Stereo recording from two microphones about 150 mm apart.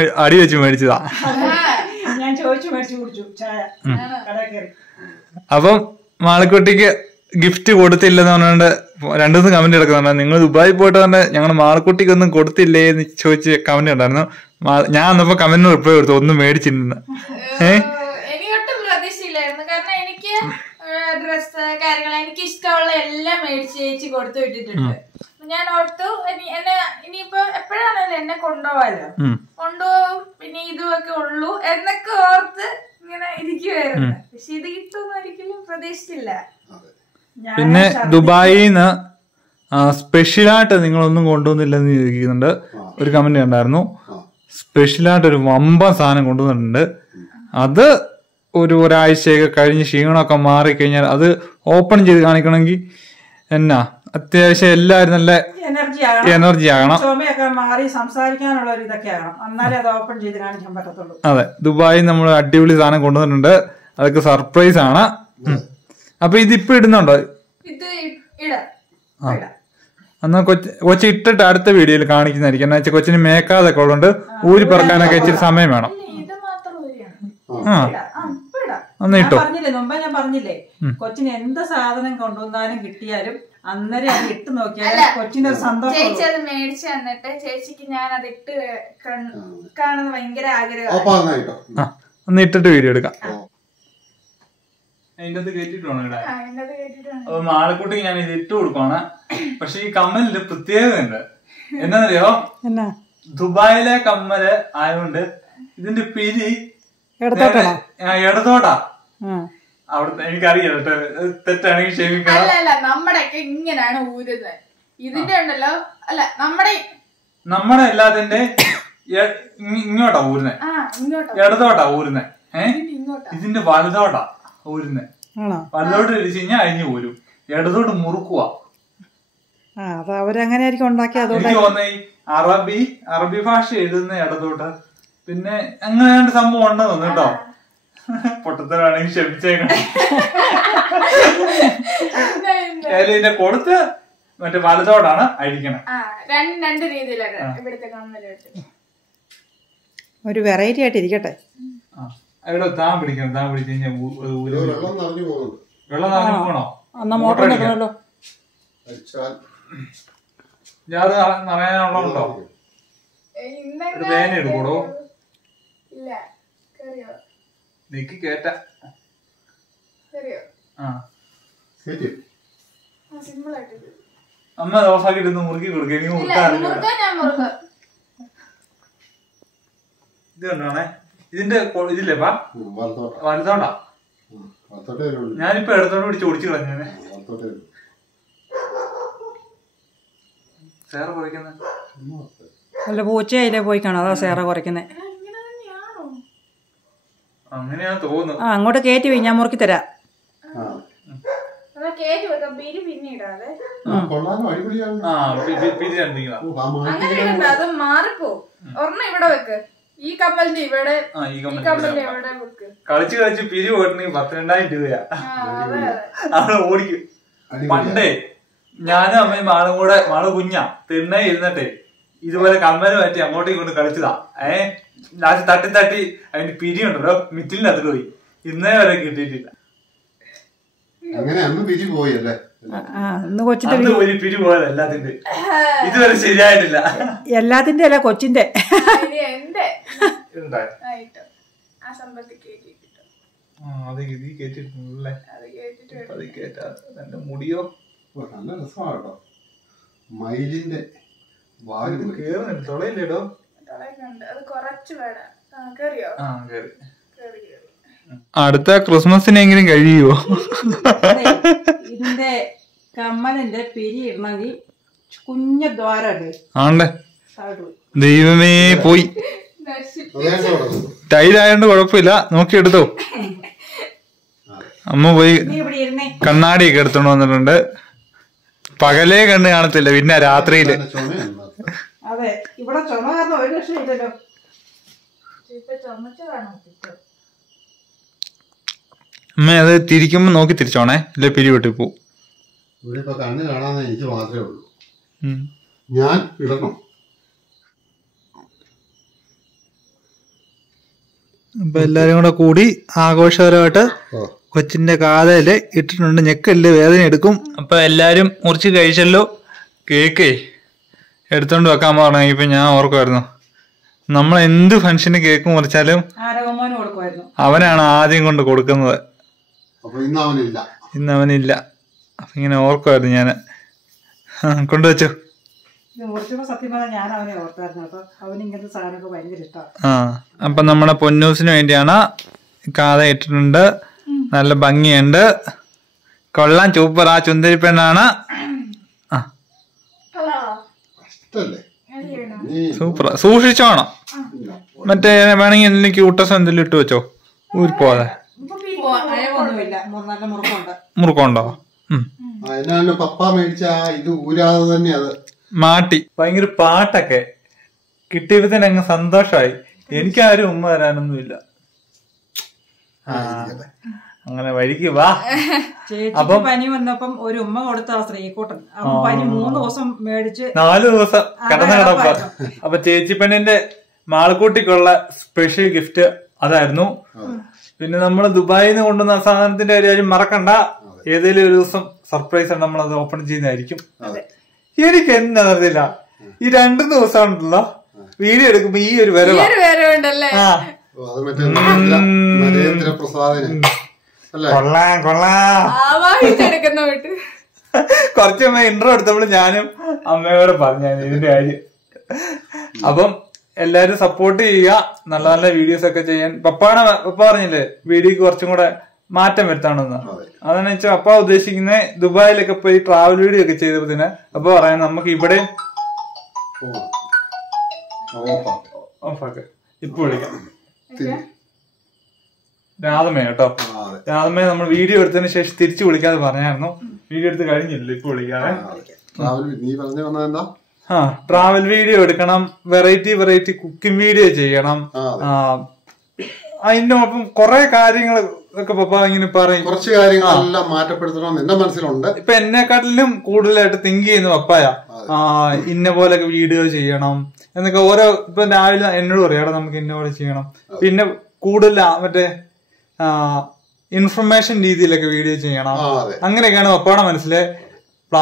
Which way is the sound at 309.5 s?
Centre (ahead or behind).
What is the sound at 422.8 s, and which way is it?
A man's voice, 10° left (ahead or behind).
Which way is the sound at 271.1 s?
Centre (ahead or behind).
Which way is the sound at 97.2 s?
5° right (ahead or behind).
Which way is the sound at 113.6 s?
15° left (ahead or behind).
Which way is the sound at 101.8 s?
10° right (ahead or behind).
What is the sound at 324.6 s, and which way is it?
Speech, 5° left (ahead or behind).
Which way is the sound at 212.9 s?
5° right (ahead or behind).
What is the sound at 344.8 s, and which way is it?
A man's voice, 5° left (ahead or behind).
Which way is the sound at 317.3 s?
5° left (ahead or behind).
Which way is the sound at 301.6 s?
Centre (ahead or behind).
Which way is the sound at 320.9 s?
15° left (ahead or behind).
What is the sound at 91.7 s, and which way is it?
Speech, 10° left (ahead or behind).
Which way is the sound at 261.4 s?
10° right (ahead or behind).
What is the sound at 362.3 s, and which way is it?
Camera, 10° left (ahead or behind).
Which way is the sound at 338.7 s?
5° left (ahead or behind).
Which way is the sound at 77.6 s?
10° left (ahead or behind).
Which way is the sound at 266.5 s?
5° left (ahead or behind).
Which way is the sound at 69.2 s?
10° left (ahead or behind).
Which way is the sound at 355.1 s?
10° left (ahead or behind).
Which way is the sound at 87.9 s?
5° left (ahead or behind).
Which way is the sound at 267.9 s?
5° left (ahead or behind).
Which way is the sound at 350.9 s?
Centre (ahead or behind).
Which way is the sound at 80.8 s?
15° left (ahead or behind).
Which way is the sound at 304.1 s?
10° right (ahead or behind).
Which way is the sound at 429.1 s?
10° right (ahead or behind).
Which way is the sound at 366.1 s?
15° left (ahead or behind).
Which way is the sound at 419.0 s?
10° left (ahead or behind).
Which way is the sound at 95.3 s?
Centre (ahead or behind).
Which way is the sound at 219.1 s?
15° right (ahead or behind).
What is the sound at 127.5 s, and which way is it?
Speech, 5° right (ahead or behind).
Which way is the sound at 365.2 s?
Centre (ahead or behind).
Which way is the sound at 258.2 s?
5° left (ahead or behind).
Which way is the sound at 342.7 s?
10° left (ahead or behind).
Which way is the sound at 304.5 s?
Centre (ahead or behind).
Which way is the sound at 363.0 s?
15° left (ahead or behind).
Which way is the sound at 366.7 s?
35° right (ahead or behind).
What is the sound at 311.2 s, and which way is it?
A man's voice, 5° left (ahead or behind).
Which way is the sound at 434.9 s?
5° right (ahead or behind).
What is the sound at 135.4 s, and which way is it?
Speech, 5° right (ahead or behind).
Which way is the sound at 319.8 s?
Centre (ahead or behind).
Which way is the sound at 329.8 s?
5° left (ahead or behind).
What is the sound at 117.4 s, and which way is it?
Speech, 5° right (ahead or behind).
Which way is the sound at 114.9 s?
20° left (ahead or behind).